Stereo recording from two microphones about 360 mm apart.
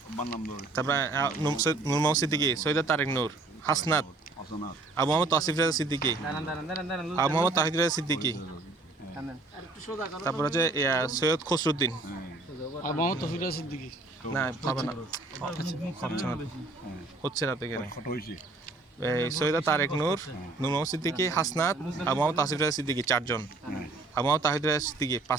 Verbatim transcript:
তারপরে নূর মোহাম্মদ সিদ্দিকী, সৈয়দ তারেক নূর, হাসনাত, আবু মোহাম্মদ তাসিফ রাজা সিদ্দিকী, আবু মোহাম্মদ তাহিদ রাজা সিদ্দিকী, তারপর হচ্ছে সৈয়দ খসরুদ্দিন, আবু মোহাম্মদ তৌফিক রাজা সিদ্দিকী। না পাবে না, হচ্ছে না থেকে সৈয়দ তারেক নূর, নূর মোহাম্মদ সিদ্দিকী, হাসনাত, আবু মোহাম্মদ তাসিফ রাজা সিদ্দিকী চারজন, আবু মোহাম্মদ তাহিদ রাজা সিদ্দিকী পাঁচ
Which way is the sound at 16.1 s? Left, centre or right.
Centre.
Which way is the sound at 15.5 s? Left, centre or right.
Left.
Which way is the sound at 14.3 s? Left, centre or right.
Centre.